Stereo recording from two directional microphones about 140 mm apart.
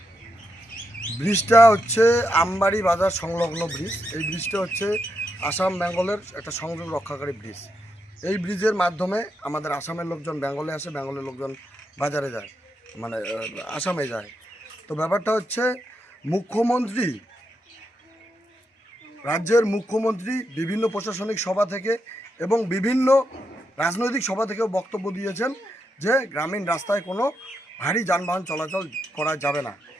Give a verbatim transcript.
ব্রিজটা হচ্ছে আমবাড়ি বাজার সংলগ্ন ব্রিজ। এই ব্রিজটা হচ্ছে আসাম বেঙ্গলের একটা সংযোগ রক্ষাকারী ব্রিজ। এই ব্রিজের মাধ্যমে আমাদের আসামের লোকজন বেঙ্গলে আসে, বেঙ্গলের লোকজন বাজারে যায়, মানে আসামে যায়। তো ব্যাপারটা হচ্ছে মুখ্যমন্ত্রী, রাজ্যের মুখ্যমন্ত্রী বিভিন্ন প্রশাসনিক সভা থেকে এবং বিভিন্ন রাজনৈতিক সভা থেকেও বক্তব্য দিয়েছেন যে গ্রামীণ রাস্তায় কোনো ভারী যানবাহন চলাচল করা যাবে না।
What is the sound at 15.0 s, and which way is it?
A man's voice, 15° left (ahead or behind).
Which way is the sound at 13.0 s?
5° left (ahead or behind).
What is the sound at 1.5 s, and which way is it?
A man's voice, 20° left (ahead or behind).